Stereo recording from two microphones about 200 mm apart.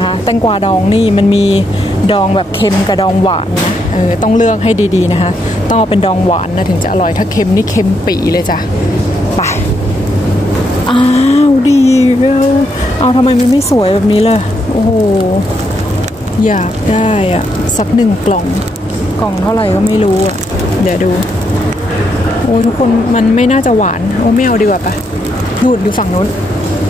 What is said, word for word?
แตงกวาดองนี่มันมีดองแบบเค็มกับดองหวานนะเออต้องเลือกให้ดีๆนะคะต้องเอาเป็นดองหวานนะถึงจะอร่อยถ้าเค็มนี่เค็มปีเลยจ้ะไปอ้าวดีเอาทำไมมันไม่สวยแบบนี้เลยโอ้โหอยากได้อะสักหนึ่งกล่องกล่องเท่าไหร่ก็ไม่รู้อะเดี๋ยวดูโอ้ทุกคนมันไม่น่าจะหวานโอ้ไม่เอาดีกว่าปะนู่นดูฝั่งนู้น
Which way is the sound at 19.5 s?
25° left (ahead or behind).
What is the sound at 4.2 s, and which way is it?
Speech, 40° left (ahead or behind).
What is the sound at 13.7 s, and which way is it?
Speech, 25° left (ahead or behind).